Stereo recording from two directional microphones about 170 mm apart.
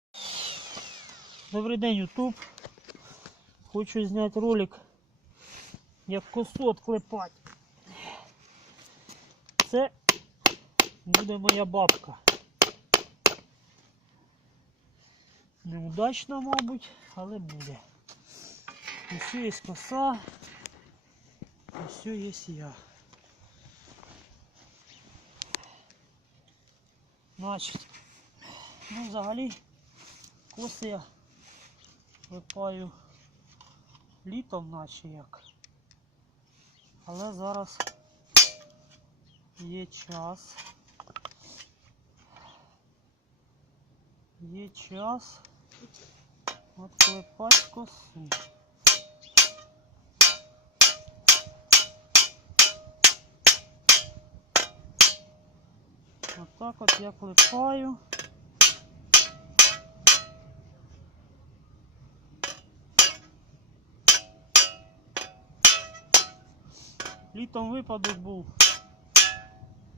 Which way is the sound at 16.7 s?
5° left (ahead or behind).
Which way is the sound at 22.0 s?
25° right (ahead or behind).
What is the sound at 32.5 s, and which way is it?
Speech, 20° right (ahead or behind).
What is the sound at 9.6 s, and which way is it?
Chop, 25° right (ahead or behind).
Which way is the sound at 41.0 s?
30° right (ahead or behind).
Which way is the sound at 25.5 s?
40° right (ahead or behind).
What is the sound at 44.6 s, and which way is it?
Speech, 20° right (ahead or behind).